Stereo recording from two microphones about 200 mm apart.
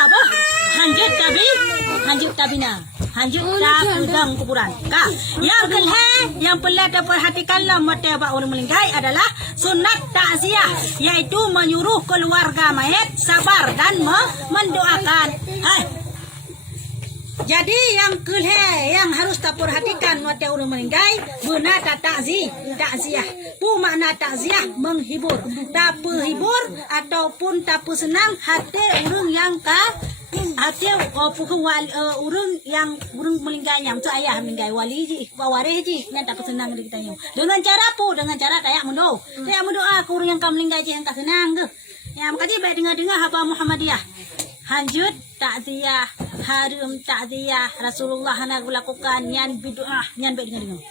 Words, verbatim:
Apa? Lanjut tapi, lanjut tapi nah. Lanjut tak udang kuburan. Kak, yang kelima, yang perlu diperhatikanlah mata orang melingkai adalah sunat takziah, yaitu menyuruh keluarga mayat sabar dan mendoakan. Hai. Jadi yang kelima yang harus diperhatikan mata orang melingkai benar takziah, takziah. Pu makna takziah menghibur, tak penghibur ataupun tak senang hati orang yang ka hati orang orang yang orang melingkai yang tu ayah melingkai wali ji, waris ji, yang tak senang kita yang. Dengan cara pu, dengan cara tayak mendoa, tayak mendoa ke orang yang ka melingkai ji yang tak senang ke. Yang makanya baik dengar-dengar haba Muhammadiyah. Lanjut takziah, harum takziah Rasulullah nak lakukan yang berdoa, yang baik dengar-dengar.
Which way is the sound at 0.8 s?
20° right (ahead or behind).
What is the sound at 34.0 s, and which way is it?
A woman's voice, 20° right (ahead or behind).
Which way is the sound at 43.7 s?
15° right (ahead or behind).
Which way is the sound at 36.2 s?
20° right (ahead or behind).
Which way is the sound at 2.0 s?
20° right (ahead or behind).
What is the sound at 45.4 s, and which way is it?
A woman's voice, 20° right (ahead or behind).